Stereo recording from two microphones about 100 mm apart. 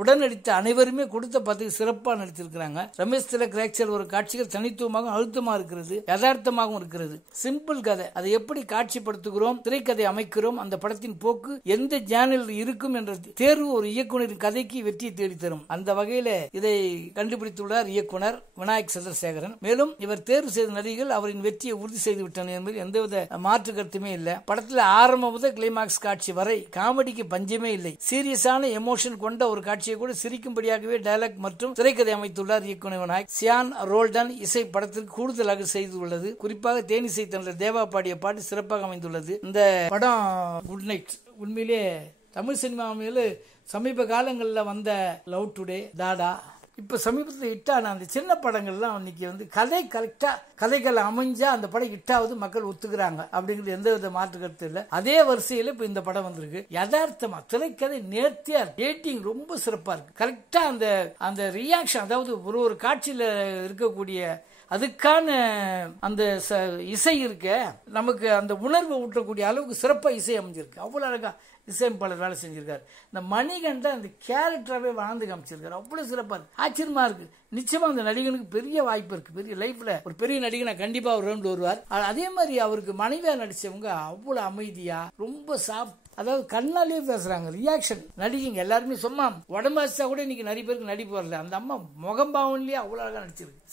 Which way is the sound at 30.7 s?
5° left (ahead or behind).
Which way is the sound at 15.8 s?
10° left (ahead or behind).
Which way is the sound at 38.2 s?
5° left (ahead or behind).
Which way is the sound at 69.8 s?
Centre (ahead or behind).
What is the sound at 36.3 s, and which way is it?
Speech, 65° right (ahead or behind).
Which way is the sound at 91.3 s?
15° right (ahead or behind).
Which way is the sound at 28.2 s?
10° left (ahead or behind).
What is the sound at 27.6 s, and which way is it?
Speech, 60° right (ahead or behind).